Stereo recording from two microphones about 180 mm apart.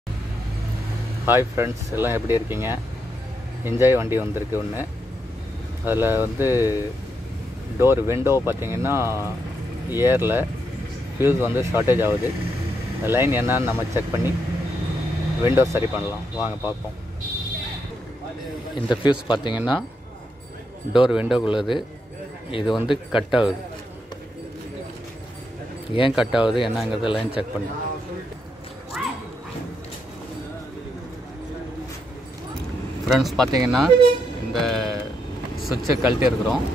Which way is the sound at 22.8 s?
5° right (ahead or behind).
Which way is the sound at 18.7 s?
25° left (ahead or behind).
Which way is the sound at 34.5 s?
Centre (ahead or behind).